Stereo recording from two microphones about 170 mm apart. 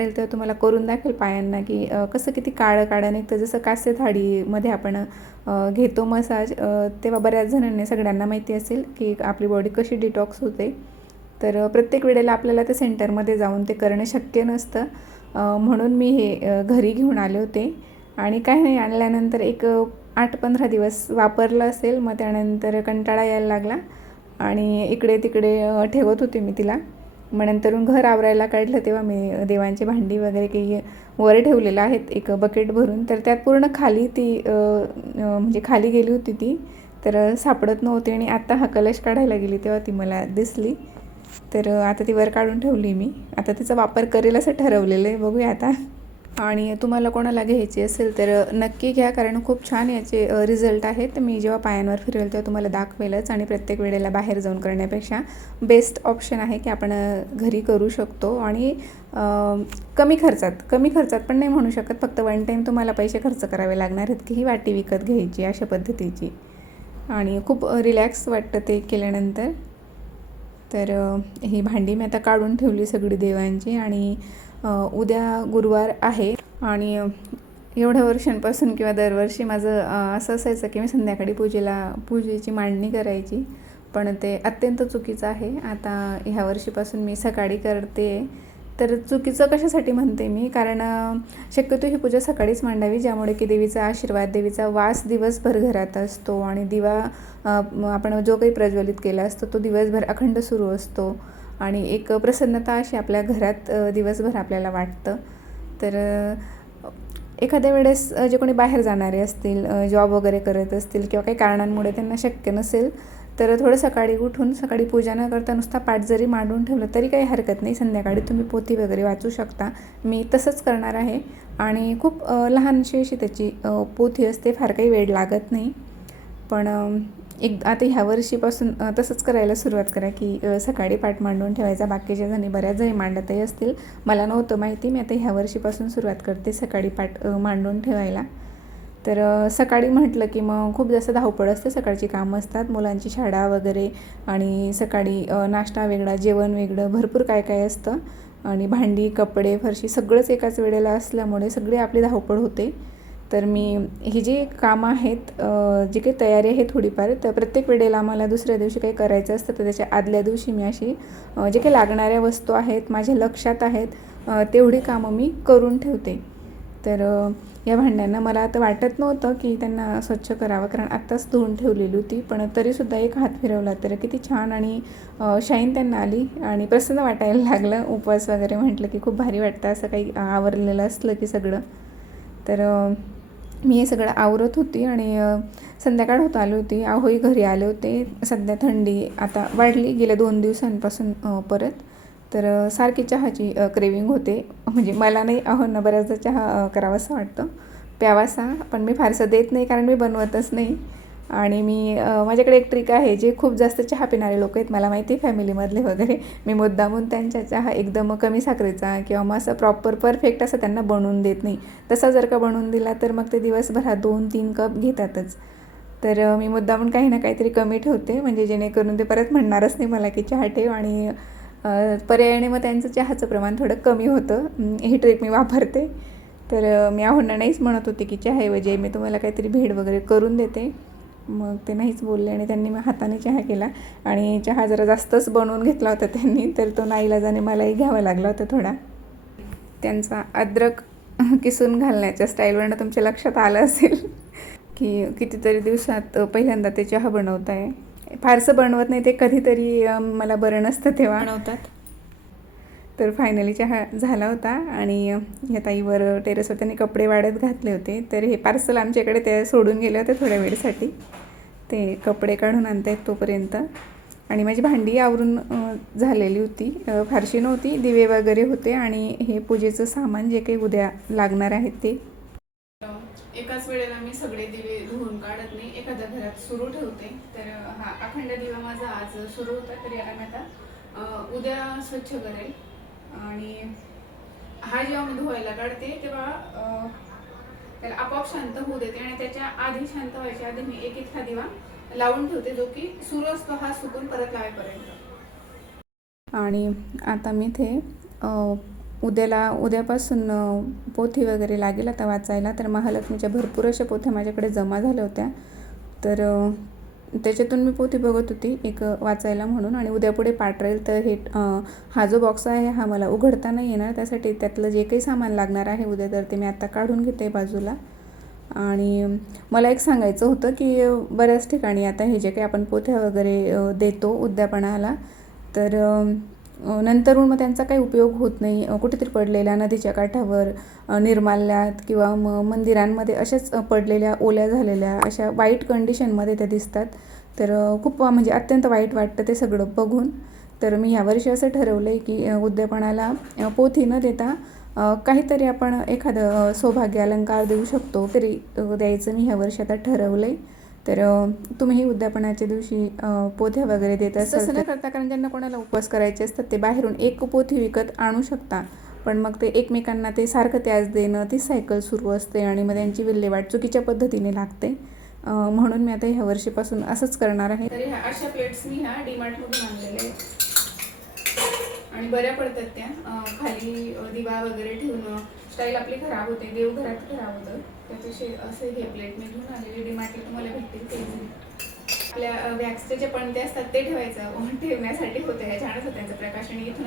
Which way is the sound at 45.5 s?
20° right (ahead or behind).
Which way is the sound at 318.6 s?
25° right (ahead or behind).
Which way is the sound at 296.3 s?
25° right (ahead or behind).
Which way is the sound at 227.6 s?
25° right (ahead or behind).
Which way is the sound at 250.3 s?
25° right (ahead or behind).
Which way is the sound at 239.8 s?
25° right (ahead or behind).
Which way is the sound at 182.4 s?
25° right (ahead or behind).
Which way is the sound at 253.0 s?
20° right (ahead or behind).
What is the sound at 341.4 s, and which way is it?
Speech, 25° right (ahead or behind).